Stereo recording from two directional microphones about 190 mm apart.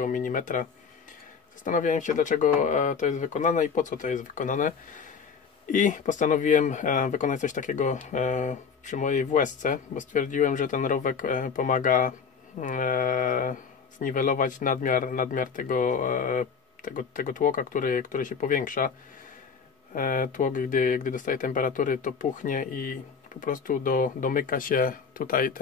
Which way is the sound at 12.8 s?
45° left (ahead or behind).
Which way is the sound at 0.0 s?
45° left (ahead or behind).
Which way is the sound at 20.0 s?
45° left (ahead or behind).